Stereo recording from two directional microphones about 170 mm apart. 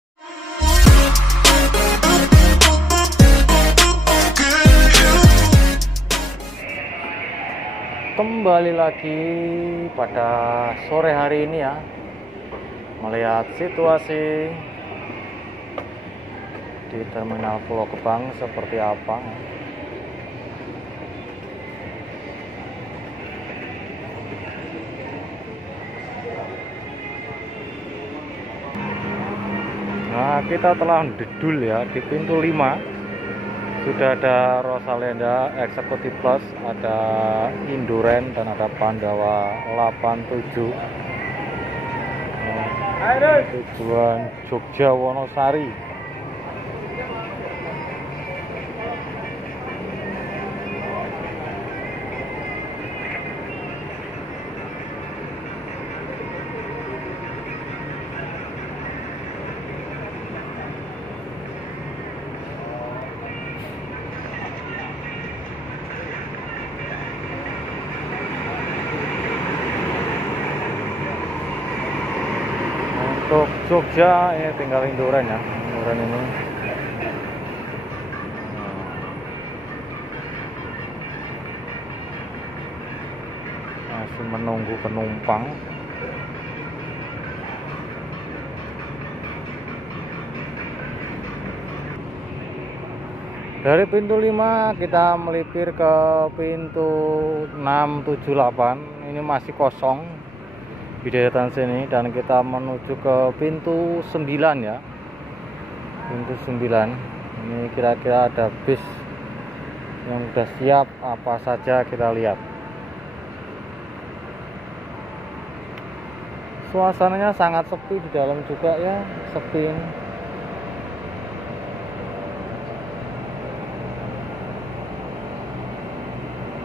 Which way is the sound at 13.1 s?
5° right (ahead or behind).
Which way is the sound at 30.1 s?
5° right (ahead or behind).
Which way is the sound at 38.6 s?
25° right (ahead or behind).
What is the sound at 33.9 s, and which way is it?
Speech, 5° right (ahead or behind).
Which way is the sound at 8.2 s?
5° right (ahead or behind).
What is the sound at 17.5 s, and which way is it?
Speech, 10° right (ahead or behind).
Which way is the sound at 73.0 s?
5° right (ahead or behind).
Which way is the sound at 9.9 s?
10° right (ahead or behind).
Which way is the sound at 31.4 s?
Centre (ahead or behind).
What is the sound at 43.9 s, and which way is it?
Speech, 15° right (ahead or behind).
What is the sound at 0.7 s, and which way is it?
Music, centre (ahead or behind).